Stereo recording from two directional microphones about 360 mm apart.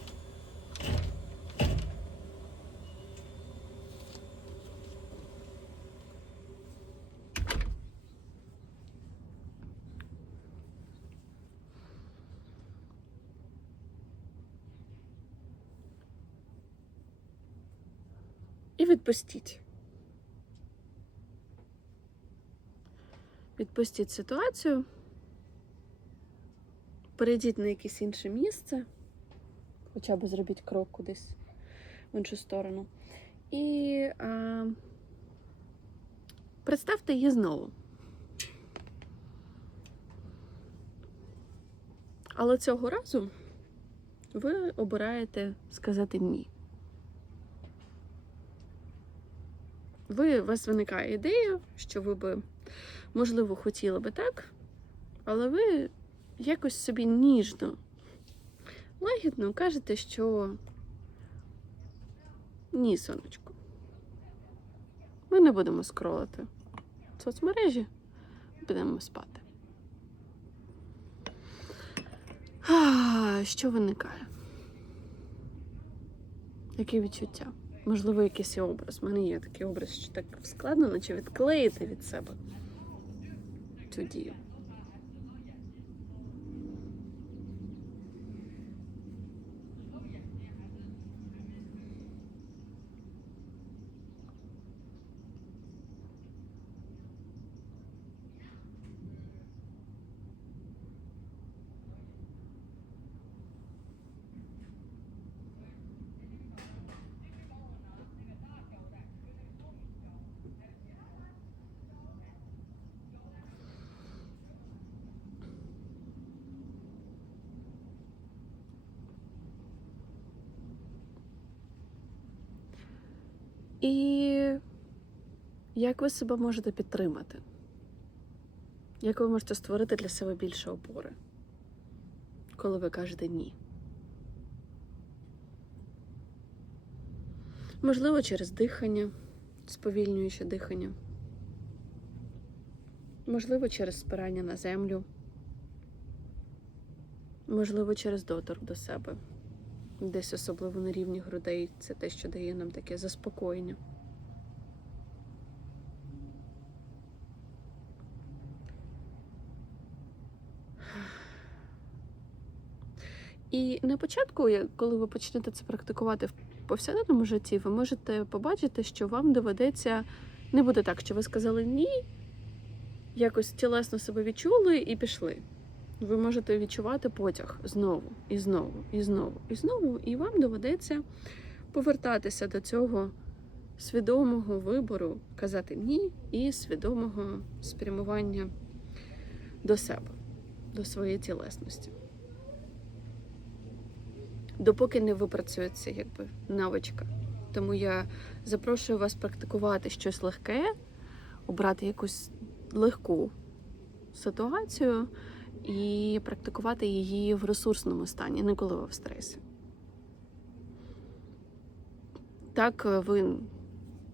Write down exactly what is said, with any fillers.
І відпустіть. Відпустіть ситуацію. Перейдіть на якесь інше місце. Хоча б зробіть крок кудись в іншу сторону. І а, представте її знову. Але цього разу ви обираєте сказати «ні». Ви, у вас виникає ідея, що ви би, можливо, хотіли би так, але ви якось собі ніжно, лагідно кажете, що ні, сонечко, ми не будемо скролити соцмережі, підемо спати. А, що виникає? Які відчуття? Можливо, якийсь образ. У мене є такий образ, що так складно, наче відклеїти від себе цю дію. І як ви себе можете підтримати? Як ви можете створити для себе більше опори, коли ви кажете «ні»? Можливо, через дихання, сповільнююче дихання. Можливо, через спирання на землю. Можливо, через доторк до себе. Десь особливо на рівні грудей. Це те, що дає нам таке заспокоєння. І на початку, коли ви почнете це практикувати в повсякденному житті, ви можете побачити, що вам доведеться, не буде так, що ви сказали «ні», якось тілесно себе відчули і пішли. Ви можете відчувати потяг знову, і знову, і знову, і знову, і вам доведеться повертатися до цього свідомого вибору, казати «ні» і свідомого спрямування до себе, до своєї тілесності. Допоки не випрацюється, якби, навичка. Тому я запрошую вас практикувати щось легке, обрати якусь легку ситуацію і практикувати її в ресурсному стані, не коли ви в стресі. Так ви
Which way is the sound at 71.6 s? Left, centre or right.
Centre.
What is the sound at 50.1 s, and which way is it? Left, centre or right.
Speech, centre.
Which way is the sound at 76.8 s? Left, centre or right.
Centre.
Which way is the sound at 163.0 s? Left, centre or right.
Centre.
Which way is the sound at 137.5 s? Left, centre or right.
Centre.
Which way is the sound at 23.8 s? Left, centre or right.
Centre.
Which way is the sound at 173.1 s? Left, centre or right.
Centre.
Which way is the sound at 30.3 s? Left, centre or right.
Centre.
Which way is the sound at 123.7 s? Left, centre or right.
Centre.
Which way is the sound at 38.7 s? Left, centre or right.
Right.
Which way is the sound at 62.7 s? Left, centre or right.
Centre.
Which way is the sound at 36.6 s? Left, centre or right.
Centre.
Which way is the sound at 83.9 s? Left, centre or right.
Centre.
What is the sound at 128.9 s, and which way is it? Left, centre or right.
Speech, centre.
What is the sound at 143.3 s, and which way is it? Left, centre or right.
Speech, centre.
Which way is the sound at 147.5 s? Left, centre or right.
Centre.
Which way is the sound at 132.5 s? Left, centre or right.
Centre.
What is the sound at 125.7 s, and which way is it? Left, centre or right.
Speech, centre.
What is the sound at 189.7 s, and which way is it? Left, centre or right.
Speech, centre.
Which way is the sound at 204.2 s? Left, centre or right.
Centre.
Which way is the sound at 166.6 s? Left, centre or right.
Centre.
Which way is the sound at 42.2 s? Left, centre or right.
Centre.